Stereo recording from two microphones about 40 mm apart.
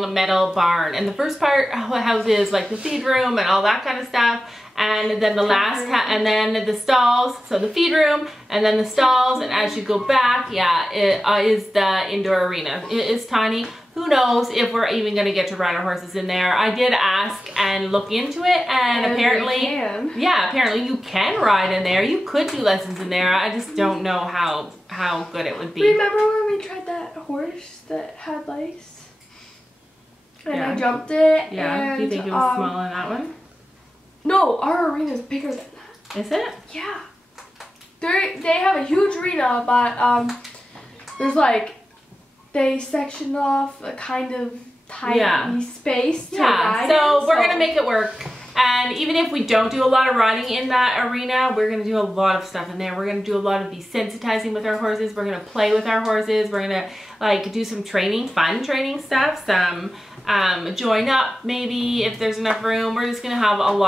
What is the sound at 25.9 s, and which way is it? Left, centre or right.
A woman's voice, left.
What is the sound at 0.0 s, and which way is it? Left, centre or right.
Speech, centre.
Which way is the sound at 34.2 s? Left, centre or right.
Left.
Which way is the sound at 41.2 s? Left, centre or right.
Left.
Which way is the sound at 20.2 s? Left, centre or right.
Centre.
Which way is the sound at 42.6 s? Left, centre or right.
Centre.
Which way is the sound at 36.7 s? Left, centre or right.
Centre.